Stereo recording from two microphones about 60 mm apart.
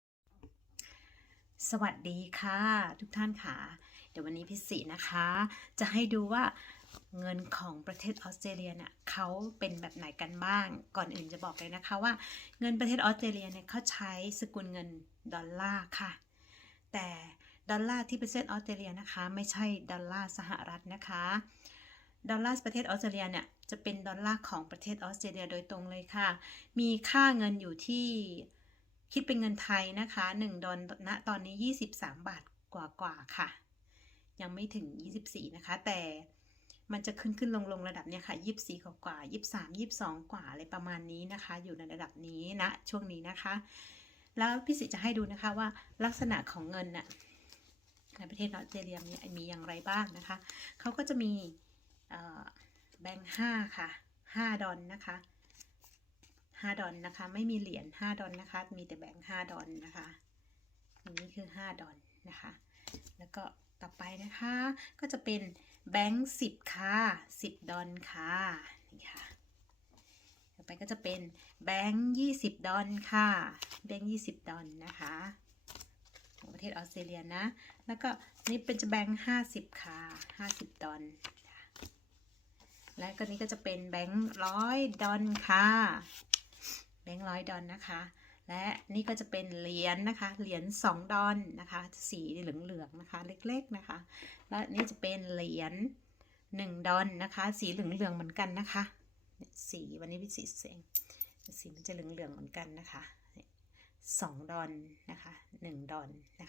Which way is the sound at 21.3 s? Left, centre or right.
Right.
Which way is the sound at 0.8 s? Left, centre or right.
Right.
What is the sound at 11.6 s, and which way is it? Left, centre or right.
Speech, right.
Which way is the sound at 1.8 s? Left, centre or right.
Right.